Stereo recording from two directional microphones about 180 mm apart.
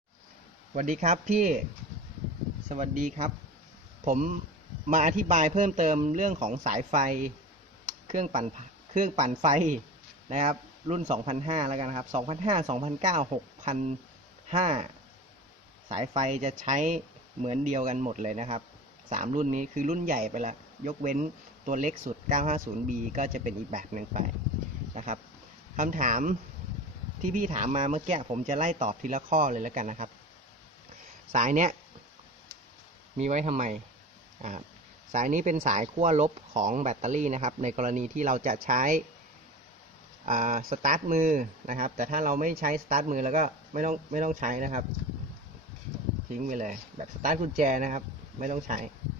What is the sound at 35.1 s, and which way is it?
Speech, 45° right (ahead or behind).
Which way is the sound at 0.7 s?
45° right (ahead or behind).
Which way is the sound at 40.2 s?
45° right (ahead or behind).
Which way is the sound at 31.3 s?
40° right (ahead or behind).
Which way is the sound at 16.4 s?
45° right (ahead or behind).